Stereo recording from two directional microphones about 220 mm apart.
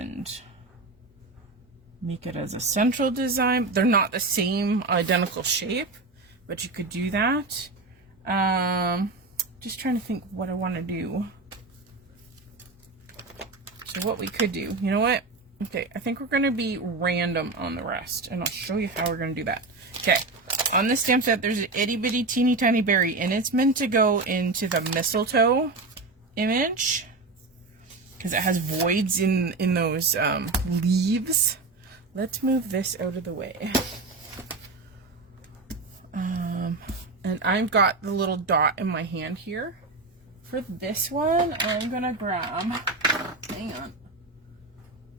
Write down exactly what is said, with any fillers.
and make it as a central design. They're not the same identical shape, but you could do that. Um, just trying to think what I want to do. So what we could do, you know what? Okay, I think we're going to be random on the rest, and I'll show you how we're going to do that. Okay, on the stamp set, there's an itty bitty teeny tiny berry, and it's meant to go into the mistletoe image because it has voids in, in those um, leaves. Let's move this out of the way. Um, and I've got the little dot in my hand here. For this one, I'm going to grab, hang on.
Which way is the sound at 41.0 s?
40° right (ahead or behind).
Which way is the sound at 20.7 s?
40° right (ahead or behind).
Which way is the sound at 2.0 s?
30° right (ahead or behind).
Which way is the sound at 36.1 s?
40° right (ahead or behind).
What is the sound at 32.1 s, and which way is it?
Speech, 45° right (ahead or behind).